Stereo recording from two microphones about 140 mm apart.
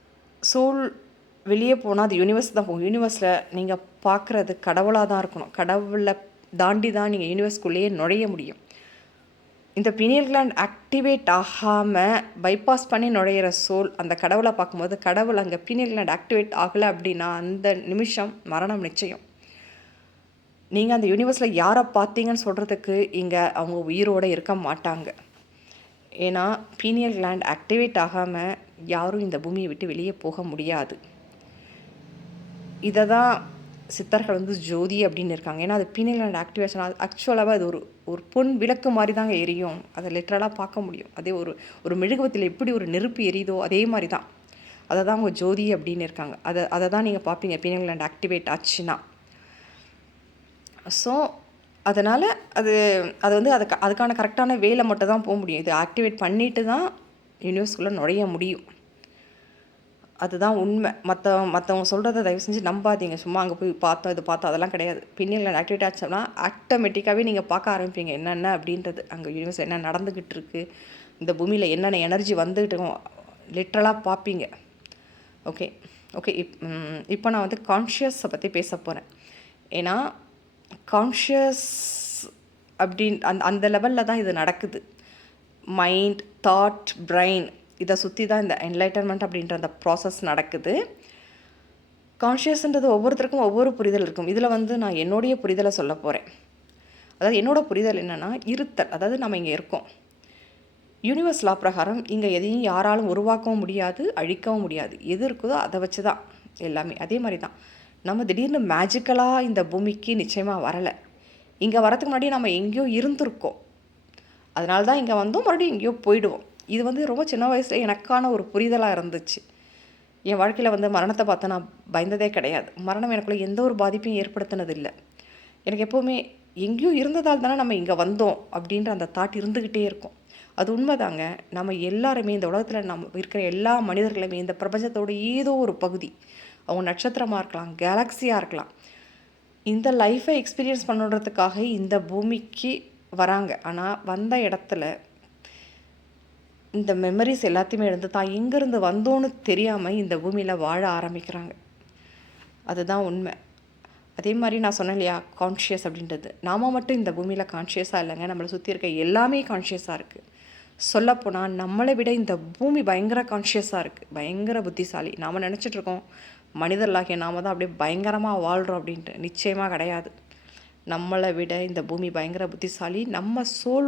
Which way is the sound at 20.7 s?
15° left (ahead or behind).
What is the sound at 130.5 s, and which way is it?
A woman's voice, 15° left (ahead or behind).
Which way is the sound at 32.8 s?
15° left (ahead or behind).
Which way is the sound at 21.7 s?
15° left (ahead or behind).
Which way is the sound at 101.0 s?
10° left (ahead or behind).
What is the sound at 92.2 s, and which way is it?
A woman's voice, 10° left (ahead or behind).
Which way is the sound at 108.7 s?
15° left (ahead or behind).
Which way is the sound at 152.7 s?
15° left (ahead or behind).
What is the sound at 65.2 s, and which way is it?
A woman's voice, 20° left (ahead or behind).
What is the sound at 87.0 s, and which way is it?
A woman's voice, 15° left (ahead or behind).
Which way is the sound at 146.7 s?
15° left (ahead or behind).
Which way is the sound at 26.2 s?
15° left (ahead or behind).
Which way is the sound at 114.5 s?
15° left (ahead or behind).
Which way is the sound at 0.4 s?
15° left (ahead or behind).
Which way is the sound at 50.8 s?
10° left (ahead or behind).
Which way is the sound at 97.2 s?
15° left (ahead or behind).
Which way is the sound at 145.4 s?
10° left (ahead or behind).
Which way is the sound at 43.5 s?
15° left (ahead or behind).